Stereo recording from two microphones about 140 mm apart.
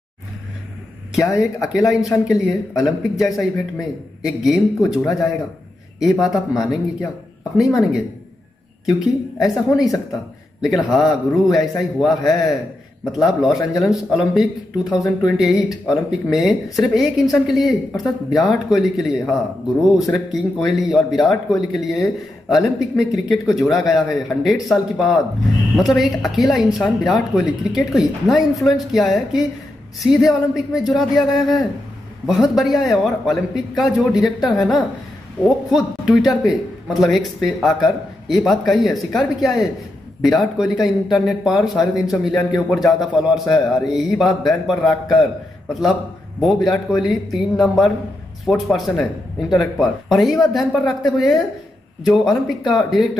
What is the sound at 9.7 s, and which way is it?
Speech, 25° left (ahead or behind).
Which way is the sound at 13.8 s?
Centre (ahead or behind).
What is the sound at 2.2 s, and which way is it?
A man's voice, 5° right (ahead or behind).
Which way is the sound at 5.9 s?
Centre (ahead or behind).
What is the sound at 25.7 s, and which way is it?
A man's voice, centre (ahead or behind).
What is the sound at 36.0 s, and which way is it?
A man's voice, centre (ahead or behind).